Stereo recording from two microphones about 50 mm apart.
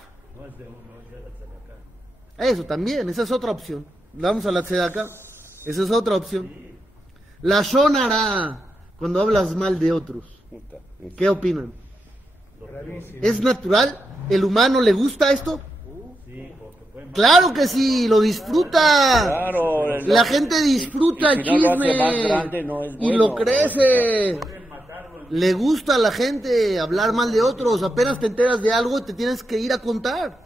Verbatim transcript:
No es de uno, es de la tzedakah. Eso también, esa es otra opción. Vamos a la tzedakah. Esa es otra opción. Sí. La shonara, cuando hablas mal de otros. ¿Qué opinan? ¿Es natural? ¿El humano le gusta esto? Sí, claro que sí, lo disfruta. Claro, la gente disfruta el chisme y lo crece. Le gusta a la gente hablar mal de otros. Apenas te enteras de algo y te tienes que ir a contar.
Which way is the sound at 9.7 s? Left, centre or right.
Centre.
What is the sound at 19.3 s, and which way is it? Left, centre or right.
Speech, right.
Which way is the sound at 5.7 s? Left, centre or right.
Centre.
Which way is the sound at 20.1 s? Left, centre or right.
Centre.